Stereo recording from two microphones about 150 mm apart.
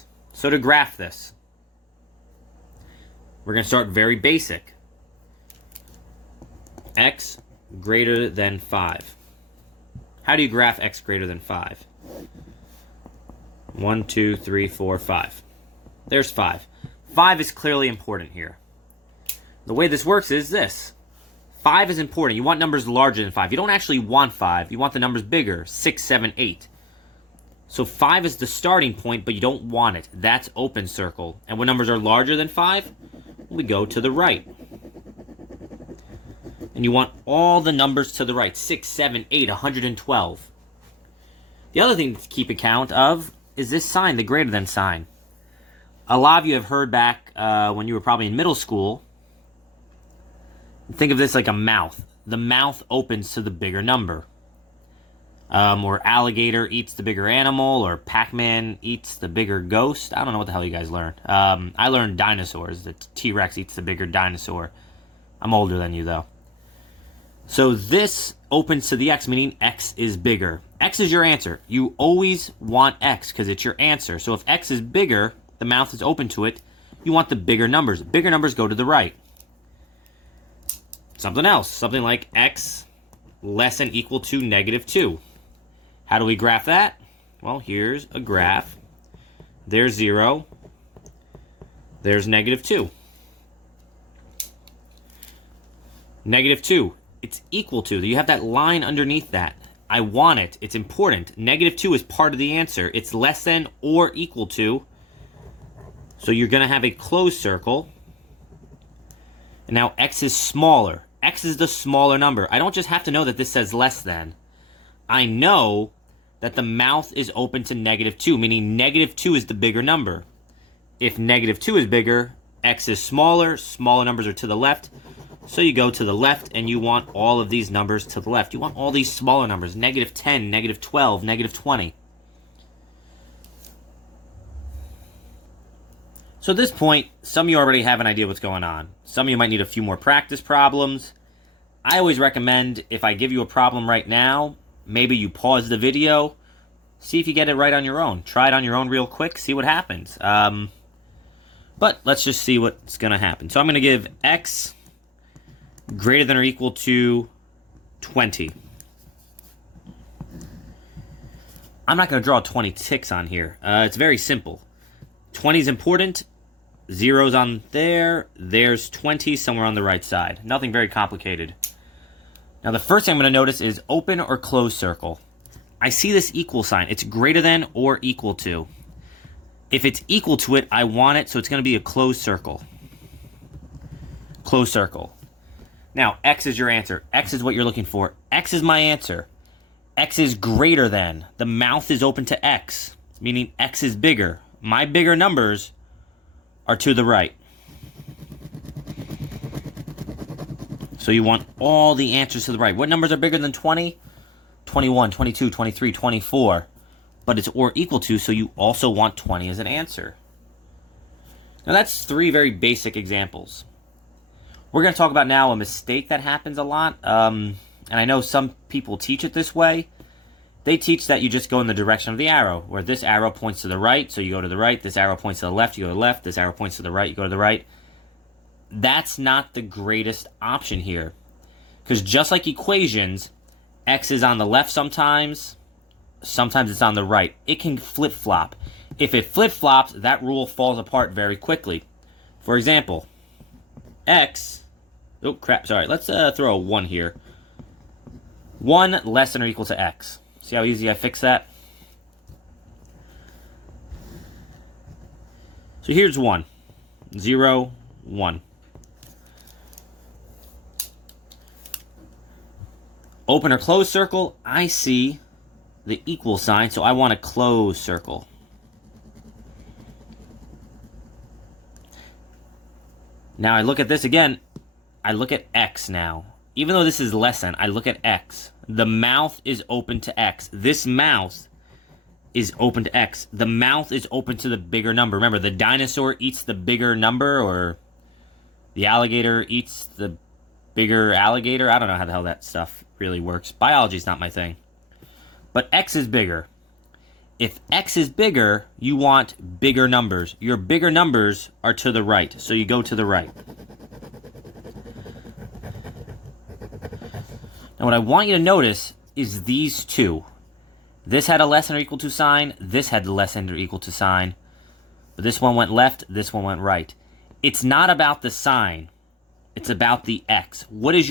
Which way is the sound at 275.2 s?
40° left (ahead or behind).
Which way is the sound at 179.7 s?
60° left (ahead or behind).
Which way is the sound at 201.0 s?
70° left (ahead or behind).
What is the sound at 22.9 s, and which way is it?
Speech, 30° left (ahead or behind).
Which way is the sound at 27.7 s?
40° left (ahead or behind).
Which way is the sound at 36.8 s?
45° left (ahead or behind).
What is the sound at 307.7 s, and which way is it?
Speech, 30° left (ahead or behind).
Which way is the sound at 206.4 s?
35° left (ahead or behind).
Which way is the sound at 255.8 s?
45° left (ahead or behind).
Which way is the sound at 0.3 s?
25° left (ahead or behind).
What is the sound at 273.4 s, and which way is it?
Speech, 30° left (ahead or behind).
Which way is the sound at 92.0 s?
50° left (ahead or behind).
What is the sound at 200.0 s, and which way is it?
Vehicle, 5° right (ahead or behind).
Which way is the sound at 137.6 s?
30° left (ahead or behind).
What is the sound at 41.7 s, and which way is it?
Speech, 45° left (ahead or behind).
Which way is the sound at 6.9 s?
40° left (ahead or behind).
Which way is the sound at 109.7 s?
45° left (ahead or behind).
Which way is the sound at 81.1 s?
30° left (ahead or behind).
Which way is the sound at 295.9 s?
25° left (ahead or behind).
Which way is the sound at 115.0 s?
35° left (ahead or behind).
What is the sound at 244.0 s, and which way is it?
Speech, 45° left (ahead or behind).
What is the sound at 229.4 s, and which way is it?
Speech, 40° left (ahead or behind).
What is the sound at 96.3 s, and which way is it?
Speech, 45° left (ahead or behind).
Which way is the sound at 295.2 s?
25° left (ahead or behind).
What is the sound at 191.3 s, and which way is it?
Speech, 55° left (ahead or behind).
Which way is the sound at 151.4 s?
35° left (ahead or behind).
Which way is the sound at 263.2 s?
35° left (ahead or behind).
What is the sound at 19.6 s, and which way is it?
Speech, 20° left (ahead or behind).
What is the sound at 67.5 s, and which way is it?
Speech, 35° left (ahead or behind).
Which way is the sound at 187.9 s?
55° left (ahead or behind).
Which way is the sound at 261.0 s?
10° right (ahead or behind).